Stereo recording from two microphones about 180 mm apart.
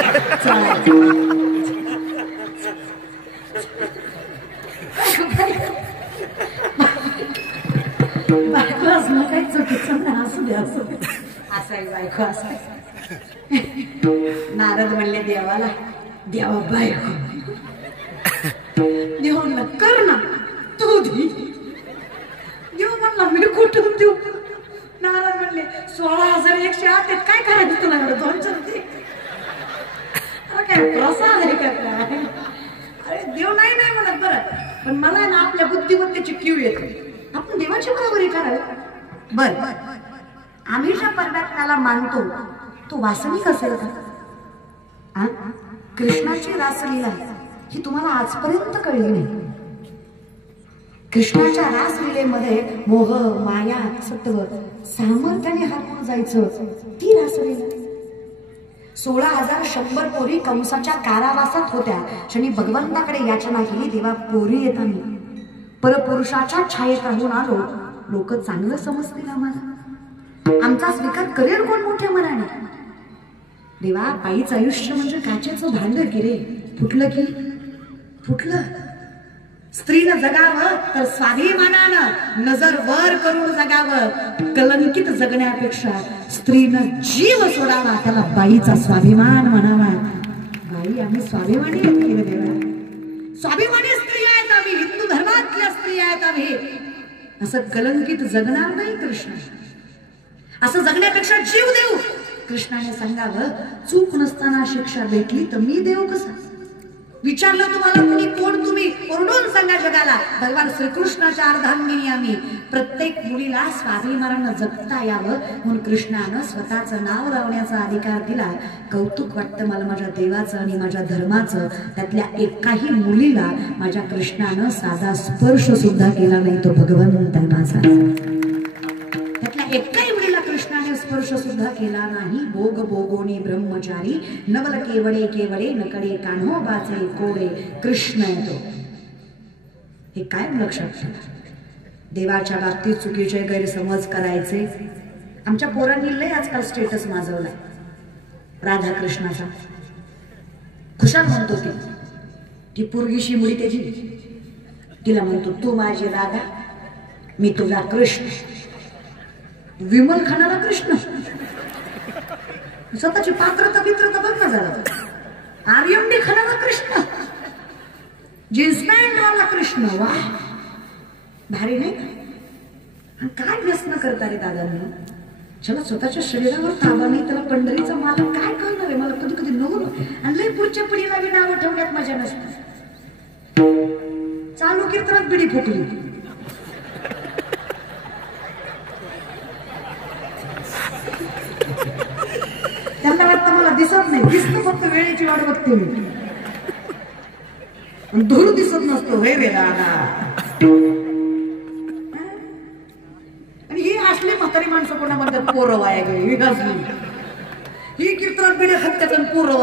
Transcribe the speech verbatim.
बायको असणं काही चुकीचं नाही, असू दे असू दे, असाय बायको असायचं. नारद म्हणले देवाला, देवा बायको देव म्हणला कर ना तू दे. देव म्हणला मी कुठून देऊ. नारद म्हणले सोळा हजार एकशे आठ आहेत, काय करायचं तुला एवढं दोन चार दे. काय प्रसाद आहे काय? अरे देव नाही नाही म्हणत बरं, पण मला ना आपल्या बुद्धिमत्तेची क्यू येते, आपण देवाची बरोबरी करावी. बर आम्ही ज्या परमात्म्याला मानतो तो वासनिक असेल का? कृष्णाची रासलीला ही तुम्हाला आजपर्यंत कळली नाही. कृष्णाच्या रासलीलेमध्ये मोह माया सत्व सामर्थ्याने हातून जायचं, ती रासलीला. सोळा हजार शंभर पोरी कंसाच्या कारावासात होत्या. क्षणी भगवंताकडे याचना केली, देवा पोरी येताना परपुरुषाच्या छायेत राहून आलो, लोक चांगलं समजतील आम्हाला, आमचा स्वीकार करेल कोण मोठ्या मनाने. देवा बाईचं आयुष्य म्हणजे काचेचं भांड की रे, फुटलं की फुटलं. स्त्रीनं जगावं तर स्वाभिमानानं नजर वर करून जगावं. कलंकित जगण्यापेक्षा स्त्रीनं जीव सोडावा, त्याला बाईचा स्वाभिमान म्हणावा. बाई आम्ही स्वाभिमानी केलं देवा, स्वाभिमानी स्त्री आहेत आम्ही, हिंदू धर्मातल्या स्त्री आहेत आम्ही. असं कलंकित जगणार नाही कृष्ण. असं जगण्यापेक्षा जीव देऊ. कृष्णाने सांगावं, चूक नसताना शिक्षा भेटली तर मी देव कसा. विचारलं तुम्हाला कुणी कोण तुम्ही, ओरडून सांगा जगाला. भगवान श्रीकृष्णाच्या अर्धांगिनी आम्ही. प्रत्येक मुलीला स्वाभिमानानं जगता यावं म्हणून कृष्णानं स्वतःचं नाव लावण्याचा अधिकार दिला. कौतुक वाटतं मला माझ्या देवाचं आणि माझ्या धर्माचं. त्यातल्या एकाही मुलीला माझ्या कृष्णानं साधा स्पर्श सुद्धा केला नाही, तो भगवंत माझा. त्यातल्या एकाही मुलीला कृष्णाने स्पर्श सुद्धा केला नाही. भोग भोगोनी ब्रह्मचारी नवल केवडे केवडे नकडे कान्होबाचे कोडे कृष्ण येतो. हे काय लक्षात ठेवा. देवाच्या बाबतीत चुकीचे गैरसमज करायचे. आमच्या पोरांनी लय आजकाल स्टेटस माजवलाय राधाकृष्णाचा. खुशाल म्हणतो ती ती पोरगीशी मुली त्याची, तिला म्हणतो तू माझी राधा, मी तुझा कृष्ण. विमल खाणारा कृष्ण, स्वतःची पात्रता बित्रता बघ ना जरा. आर्यमडी खाणारा कृष्ण, जीन्स पॅन्ट वाला कृष्ण. वा भारी नाही काय व्यसन करता रे दादांनी. चला स्वतःच्या शरीरावर ताबा नाही, त्याला पंढरीचा मालक काय करणार आहे. मला कधी कधी नवल आणि लय पुढच्या पिढीला बी नावं ठेवण्यात मजा नसते. चालू कीर्तनात बिडी फुकली, त्यांना वाटतं मला दिसत नाही, दिसतं फक्त वेळेची वाट बघते मी. धूर दिसत नसतो रे रे दादा. आणि ही असली म्हातारी माणसं कोणामध्ये पोरं वाया गेली, ही कीर्तनात बिड्या फक्त पोरं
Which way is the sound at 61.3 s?
30° left (ahead or behind).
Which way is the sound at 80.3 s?
35° right (ahead or behind).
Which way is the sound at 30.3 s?
30° right (ahead or behind).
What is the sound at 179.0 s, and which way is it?
A woman's voice, 30° left (ahead or behind).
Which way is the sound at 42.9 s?
30° left (ahead or behind).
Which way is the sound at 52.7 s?
75° left (ahead or behind).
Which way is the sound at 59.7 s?
90° left.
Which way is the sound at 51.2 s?
30° left (ahead or behind).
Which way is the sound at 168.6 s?
30° right (ahead or behind).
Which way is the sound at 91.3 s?
50° right (ahead or behind).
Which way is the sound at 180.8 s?
30° right (ahead or behind).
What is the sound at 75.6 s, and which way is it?
A woman's voice, 30° right (ahead or behind).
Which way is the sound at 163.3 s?
60° right (ahead or behind).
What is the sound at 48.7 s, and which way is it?
A woman's voice, 45° left (ahead or behind).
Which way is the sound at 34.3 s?
45° right (ahead or behind).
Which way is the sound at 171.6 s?
30° right (ahead or behind).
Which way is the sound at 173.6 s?
50° right (ahead or behind).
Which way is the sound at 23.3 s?
30° right (ahead or behind).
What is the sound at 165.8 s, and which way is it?
Speech, 40° right (ahead or behind).